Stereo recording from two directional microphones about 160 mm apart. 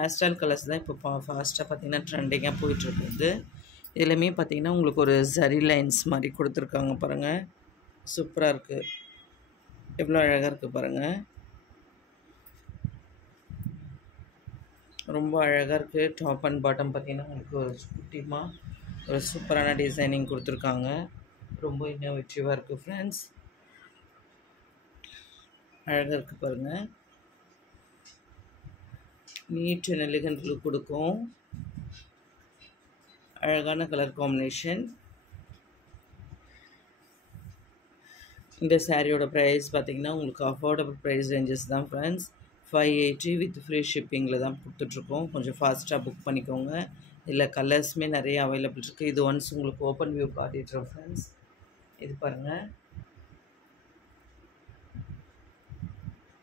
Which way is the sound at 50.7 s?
90° left.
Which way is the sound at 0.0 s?
45° left (ahead or behind).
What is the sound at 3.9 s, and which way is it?
Speech, 85° left.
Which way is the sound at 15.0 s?
80° left.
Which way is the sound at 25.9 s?
45° left (ahead or behind).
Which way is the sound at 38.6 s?
40° left (ahead or behind).